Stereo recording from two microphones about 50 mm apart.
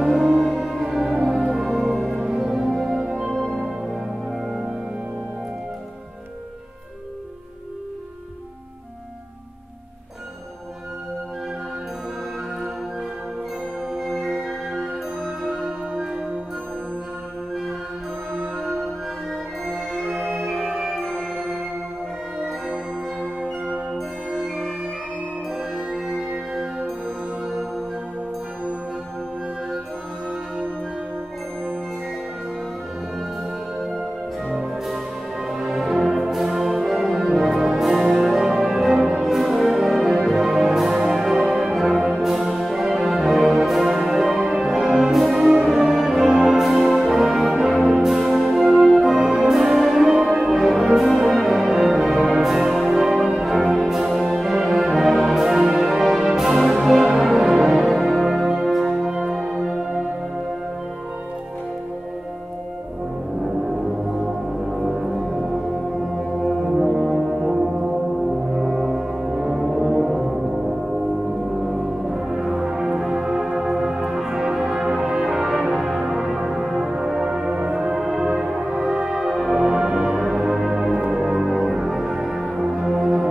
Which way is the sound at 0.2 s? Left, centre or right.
Centre.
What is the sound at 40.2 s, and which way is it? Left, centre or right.
Music, centre.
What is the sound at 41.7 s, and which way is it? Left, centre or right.
Brass instrument, centre.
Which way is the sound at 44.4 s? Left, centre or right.
Centre.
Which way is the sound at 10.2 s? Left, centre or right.
Centre.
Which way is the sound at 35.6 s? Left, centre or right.
Centre.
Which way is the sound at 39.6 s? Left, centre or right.
Centre.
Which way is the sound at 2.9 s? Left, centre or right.
Centre.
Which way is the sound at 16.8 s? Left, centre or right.
Right.